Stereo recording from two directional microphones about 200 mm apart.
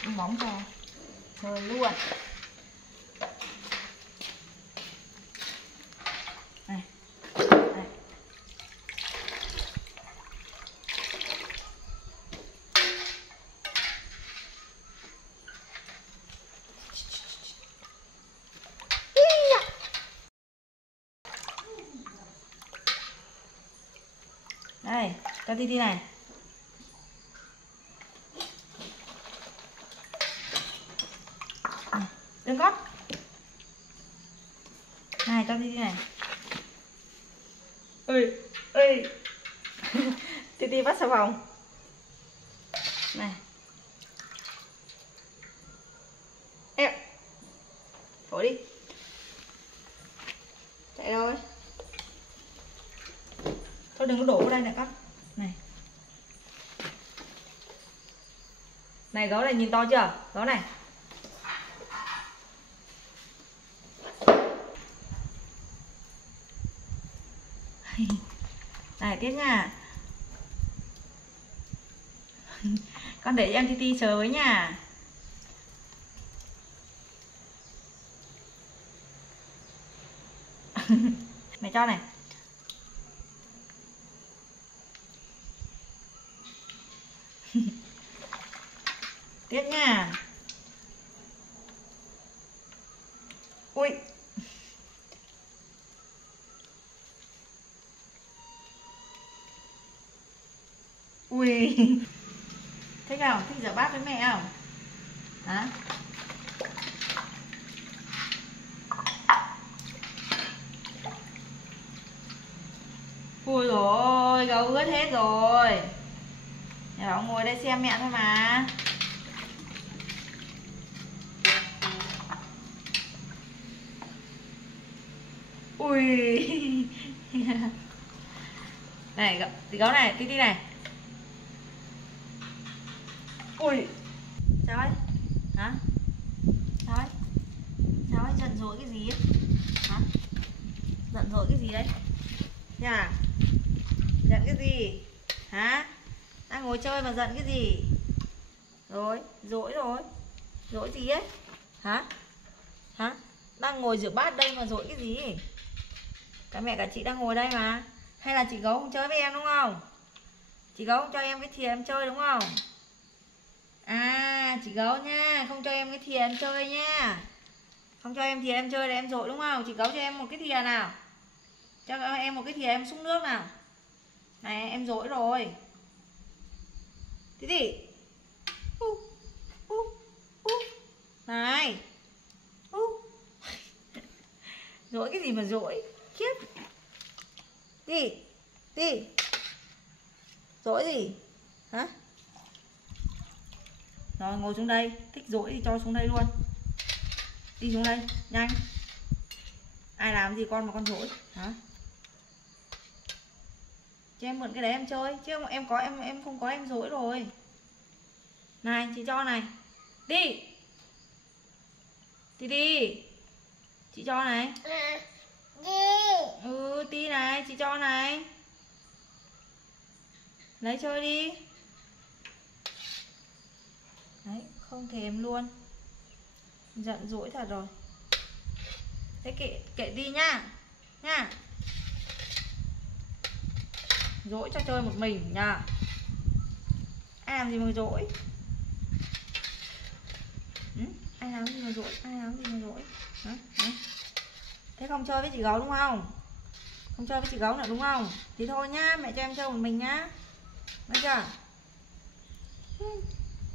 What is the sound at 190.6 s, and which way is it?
Speech, 20° right (ahead or behind).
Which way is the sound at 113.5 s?
5° left (ahead or behind).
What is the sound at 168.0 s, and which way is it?
Speech, centre (ahead or behind).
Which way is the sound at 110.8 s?
Centre (ahead or behind).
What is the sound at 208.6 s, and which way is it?
A woman's voice, centre (ahead or behind).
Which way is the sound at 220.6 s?
Centre (ahead or behind).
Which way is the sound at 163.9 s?
15° right (ahead or behind).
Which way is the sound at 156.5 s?
10° right (ahead or behind).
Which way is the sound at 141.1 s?
15° right (ahead or behind).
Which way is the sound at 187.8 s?
15° right (ahead or behind).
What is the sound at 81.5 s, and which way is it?
Speech, 5° left (ahead or behind).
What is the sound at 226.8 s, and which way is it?
Speech, 10° right (ahead or behind).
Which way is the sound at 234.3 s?
10° right (ahead or behind).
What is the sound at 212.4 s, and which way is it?
A woman's voice, centre (ahead or behind).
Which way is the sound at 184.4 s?
10° right (ahead or behind).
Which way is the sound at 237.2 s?
Centre (ahead or behind).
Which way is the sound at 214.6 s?
15° right (ahead or behind).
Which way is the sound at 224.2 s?
10° right (ahead or behind).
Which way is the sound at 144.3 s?
Centre (ahead or behind).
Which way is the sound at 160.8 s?
10° right (ahead or behind).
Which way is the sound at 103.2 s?
10° left (ahead or behind).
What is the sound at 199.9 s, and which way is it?
Speech, 10° right (ahead or behind).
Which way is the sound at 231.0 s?
5° right (ahead or behind).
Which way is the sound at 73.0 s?
5° left (ahead or behind).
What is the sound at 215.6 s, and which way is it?
Babbling, 20° right (ahead or behind).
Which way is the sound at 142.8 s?
5° right (ahead or behind).